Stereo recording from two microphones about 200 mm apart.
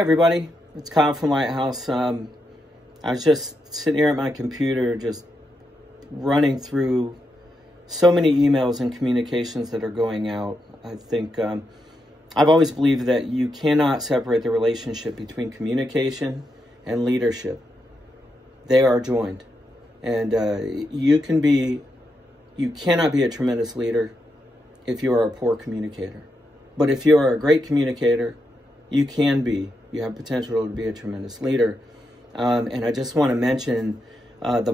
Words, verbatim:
Everybody, it's Kyle from Lighthouse. Um, I was just sitting here at my computer, just running through so many emails and communications that are going out. I think um, I've always believed that you cannot separate the relationship between communication and leadership. They are joined, and uh, you can be, you cannot be a tremendous leader if you are a poor communicator. But if you are a great communicator, you can be. You have potential to be a tremendous leader. Um, and I just want to mention uh, the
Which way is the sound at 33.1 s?
Centre (ahead or behind).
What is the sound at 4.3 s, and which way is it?
Speech, 20° right (ahead or behind).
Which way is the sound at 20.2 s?
20° right (ahead or behind).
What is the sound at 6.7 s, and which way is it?
Speech, 5° right (ahead or behind).